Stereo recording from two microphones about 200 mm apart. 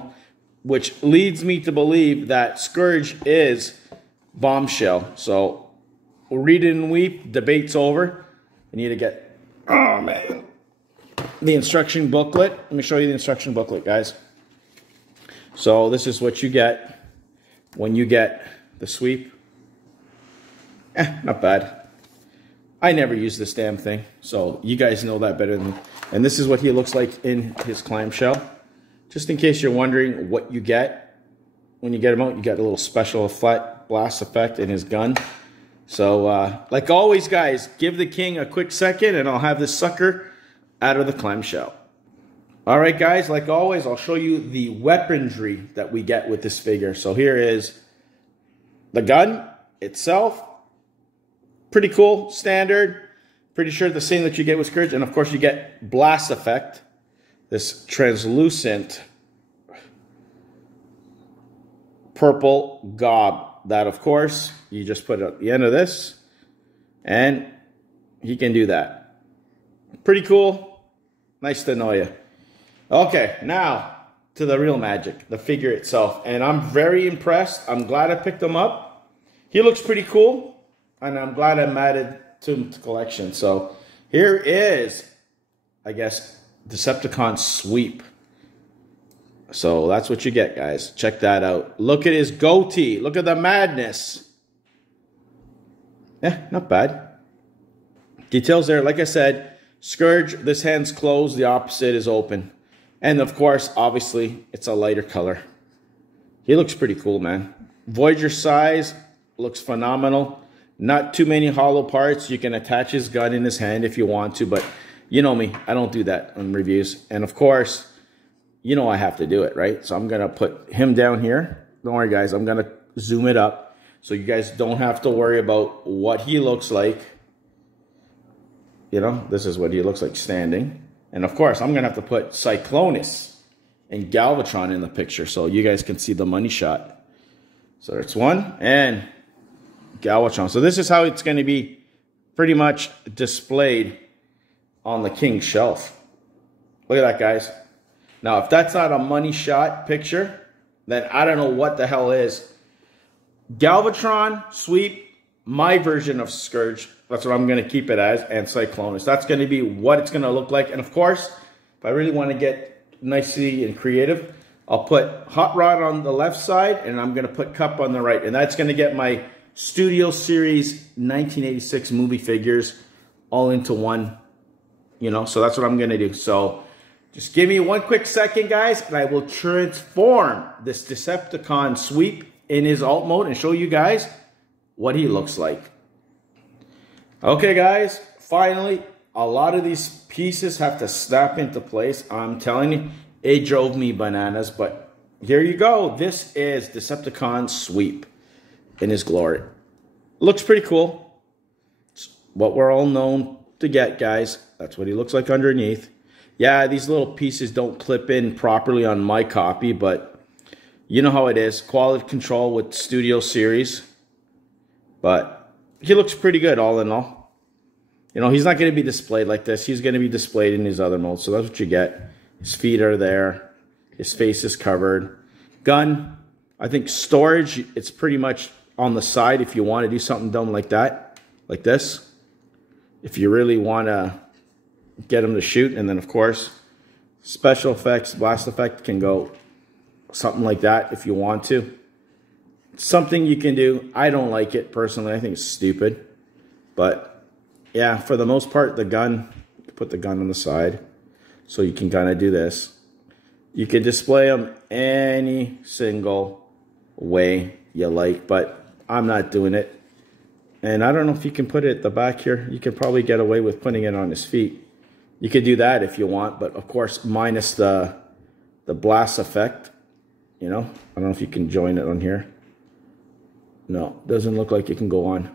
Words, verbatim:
which leads me to believe that Scourge is Bombshell. So, read it and weep. Debate's over. You need to get, oh man, the instruction booklet. Let me show you the instruction booklet, guys. So, this is what you get when you get the sweep. Eh, not bad. I never use this damn thing, so you guys know that better than me. And this is what he looks like in his clamshell. Just in case you're wondering what you get when you get him out, you get a little special flat blast effect in his gun. So, uh, like always, guys, give the king a quick second, and I'll have this sucker out of the clamshell. All right, guys, like always, I'll show you the weaponry that we get with this figure. So here is the gun itself. Pretty cool, standard. Pretty sure the same that you get with Scourge. And of course you get blast effect. This translucent purple gob. That of course, you just put it at the end of this. And he can do that. Pretty cool. Nice to know you. Okay, now to the real magic. The figure itself. And I'm very impressed. I'm glad I picked him up. He looks pretty cool. And I'm glad I'm added to the collection. So here is, I guess, Decepticon Sweep. So that's what you get, guys. Check that out. Look at his goatee. Look at the madness. Yeah, not bad. Details there. Like I said, Scourge, this hand's closed. The opposite is open. And of course, obviously, it's a lighter color. He looks pretty cool, man. Voyager size looks phenomenal. Not too many hollow parts. You can attach his gun in his hand if you want to, but you know me, I don't do that on reviews. And of course, you know I have to do it, right? So I'm going to put him down here. Don't worry, guys. I'm going to zoom it up so you guys don't have to worry about what he looks like. You know, this is what he looks like standing. And of course, I'm going to have to put Cyclonus and Galvatron in the picture so you guys can see the money shot. So that's one. And Galvatron. So this is how it's going to be pretty much displayed on the King's shelf. Look at that, guys. Now, if that's not a money shot picture, then I don't know what the hell is. Galvatron, Sweep, my version of Scourge. That's what I'm going to keep it as. And Cyclonus. That's going to be what it's going to look like. And of course, if I really want to get nicely and creative, I'll put Hot Rod on the left side, and I'm going to put Cup on the right. And that's going to get my Studio Series nineteen eighty-six movie figures all into one, you know, so that's what I'm going to do. So just give me one quick second, guys, and I will transform this Decepticon Sweep in his alt mode and show you guys what he looks like. Okay, guys, finally, a lot of these pieces have to snap into place. I'm telling you, it drove me bananas, but here you go. This is Decepticon Sweep in his glory. Looks pretty cool. It's what we're all known to get, guys. That's what he looks like underneath. Yeah, these little pieces don't clip in properly on my copy, but you know how it is. Quality control with Studio Series. But he looks pretty good all in all. You know, he's not going to be displayed like this. He's going to be displayed in his other modes. So that's what you get. His feet are there. His face is covered. Gun, I think storage, it's pretty much on the side if you want to do something dumb like that, like this. If you really want to get him to shoot. And then, of course, special effects, blast effect can go something like that if you want to. Something you can do. I don't like it, personally. I think it's stupid. But, yeah, for the most part, the gun, you can put the gun on the side. So you can kind of do this. You can display them any single way you like, but I'm not doing it. And I don't know if you can put it at the back here. You can probably get away with putting it on his feet. You could do that if you want, but of course, minus the, the blast effect. You know, I don't know if you can join it on here. No, doesn't look like it can go on.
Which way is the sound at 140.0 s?
Centre (ahead or behind).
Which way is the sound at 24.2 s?
35° right (ahead or behind).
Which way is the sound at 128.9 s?
15° right (ahead or behind).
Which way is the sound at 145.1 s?
20° right (ahead or behind).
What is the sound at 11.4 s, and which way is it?
A man's voice, 20° right (ahead or behind).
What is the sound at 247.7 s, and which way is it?
A man's voice, 15° right (ahead or behind).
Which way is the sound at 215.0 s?
5° right (ahead or behind).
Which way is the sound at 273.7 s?
10° right (ahead or behind).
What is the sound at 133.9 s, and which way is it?
Speech, 20° right (ahead or behind).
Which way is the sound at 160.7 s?
5° right (ahead or behind).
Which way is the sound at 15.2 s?
5° right (ahead or behind).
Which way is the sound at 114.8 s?
5° right (ahead or behind).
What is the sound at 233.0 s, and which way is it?
A man's voice, 5° right (ahead or behind).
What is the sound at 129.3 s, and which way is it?
Speech, 30° right (ahead or behind).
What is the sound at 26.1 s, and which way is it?
Speech, 15° right (ahead or behind).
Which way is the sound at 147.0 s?
10° right (ahead or behind).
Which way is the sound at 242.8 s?
10° right (ahead or behind).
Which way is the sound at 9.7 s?
35° right (ahead or behind).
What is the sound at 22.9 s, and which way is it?
Speech, 5° right (ahead or behind).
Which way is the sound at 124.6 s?
25° right (ahead or behind).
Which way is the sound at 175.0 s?
Centre (ahead or behind).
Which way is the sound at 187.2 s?
10° right (ahead or behind).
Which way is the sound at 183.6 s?
10° right (ahead or behind).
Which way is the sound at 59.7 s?
5° right (ahead or behind).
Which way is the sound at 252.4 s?
10° right (ahead or behind).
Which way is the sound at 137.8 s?
10° right (ahead or behind).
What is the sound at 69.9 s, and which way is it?
Speech, 5° right (ahead or behind).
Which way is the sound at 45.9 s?
10° right (ahead or behind).